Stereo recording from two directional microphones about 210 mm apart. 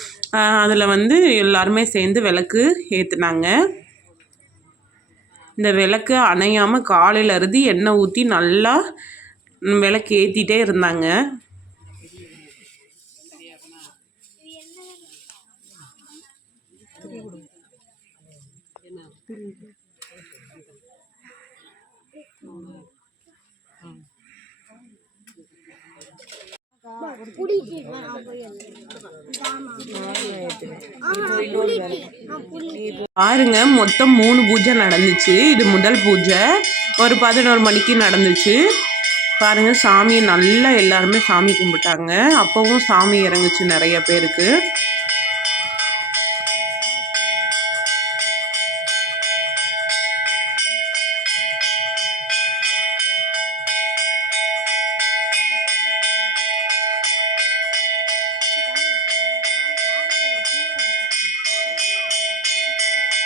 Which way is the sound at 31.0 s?
15° right (ahead or behind).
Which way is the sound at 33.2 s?
15° right (ahead or behind).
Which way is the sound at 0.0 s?
5° right (ahead or behind).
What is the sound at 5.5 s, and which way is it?
Speech, 10° right (ahead or behind).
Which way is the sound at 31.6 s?
30° right (ahead or behind).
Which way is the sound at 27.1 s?
25° right (ahead or behind).